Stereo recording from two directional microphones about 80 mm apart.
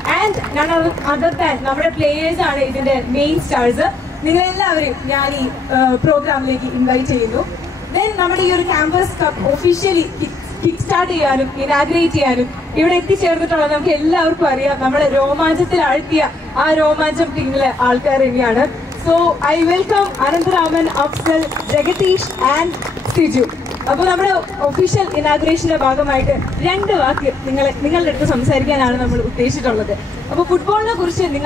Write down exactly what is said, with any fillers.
And none other than our players are the main stars. You uh, program invite you. Then our campus cup officially kickstart inaugurate cheyarum ivide etti chernittulla namukku ellarkum ariyam nammade romanchathil altiya aa romancham teamile aalkar eniyanu. So I welcome Anantharaman, Afzal, Jagadish and Siju. അപ്പോൾ നമ്മുടെ official ഇനാഗുറേഷന്റെ ഭാഗമായിട്ട് രണ്ട് വാക്ക് നിങ്ങൾ നിങ്ങളുടെ അടുത്ത് സംസാരിക്കാനാണ് നമ്മൾ ഉദ്ദേശിച്ചിട്ടുള്ളത്. അപ്പോൾ ഫുട്ബോളിനെ കുറിച്ച്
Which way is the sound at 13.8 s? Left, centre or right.
Centre.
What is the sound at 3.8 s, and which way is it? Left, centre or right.
A woman's voice, left.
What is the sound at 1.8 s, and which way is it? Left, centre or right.
A woman's voice, centre.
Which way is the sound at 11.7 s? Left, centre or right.
Centre.